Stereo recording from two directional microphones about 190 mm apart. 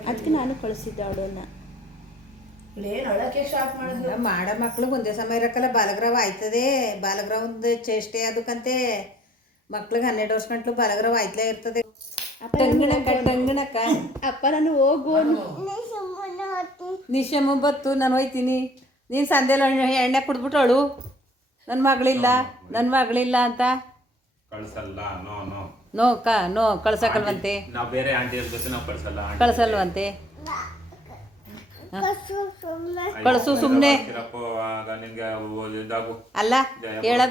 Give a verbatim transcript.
ಅದಕ್ಕೆ ನಾನು ಕಳಿಸಿದ್ದೆ ಅವಳನ್ನ. ಮಾಡ ಮಕ್ಳು ಒಂದೇ ಸಮಯ ಇರಕ್ಕಲ್ಲ, ಬಾಲಗ್ರಾವ ಆಯ್ತದೆ. ಬಾಲಗ್ರಾವದ ಚೇಷ್ಟೆ ಅದಕ್ಕಂತೆ ಮಕ್ಳಿಗೆ ಹನ್ನೆರಡು ವರ್ಷ ಗಂಟ್ಲು ಬಾಲಗ್ರಾವ ಆಯ್ತಲೇ ಇರ್ತದೆ. ಟಂಗಣಕ್ಕ ಟಂಗಣಕ್ಕ ಅಪ್ಪ ನಾನು ಹೋಗು ನಿಶಮ್ಮ ಬತ್ತು, ನಾನು ಹೋಯ್ತೀನಿ. ನೀನು ಸಂದೇಲ ಎಣ್ಣೆ ಕುಡ್ಬಿಟ್ಟು ಅಳು, ನನ್ನ ಮಗಳಿಲ್ಲ ನನ್ನ ಮಗಳಿಲ್ಲ ಅಂತ ಕಳ್ಸಲ್ಲ. ನೋ ನೋ ನೋ ಕ ನೋ ಕಳ್ಸಕಲ್ವಂತೆ, ನಾವು ಬೇರೆ ಆಂಟಿ ಜೊತೆ ನಾವು ಕಳ್ಸಲ್ಲ ಕಳ್ಸಲ್ವಂತೆ. ಕಳ್ಸು ಸುಮ್ಮನೆ ಅಲ್ಲ ಹೇಳೋದು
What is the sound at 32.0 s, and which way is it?
Speech, 25° left (ahead or behind).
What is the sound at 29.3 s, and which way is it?
A woman's voice, 5° right (ahead or behind).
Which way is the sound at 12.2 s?
30° left (ahead or behind).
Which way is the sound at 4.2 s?
45° left (ahead or behind).